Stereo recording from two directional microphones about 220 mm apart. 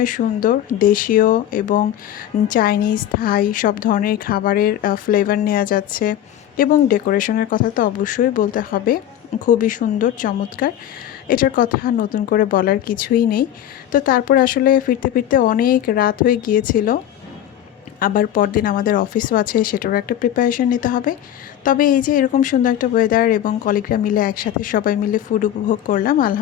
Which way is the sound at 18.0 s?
35° left (ahead or behind).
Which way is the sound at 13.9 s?
40° left (ahead or behind).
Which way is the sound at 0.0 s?
40° left (ahead or behind).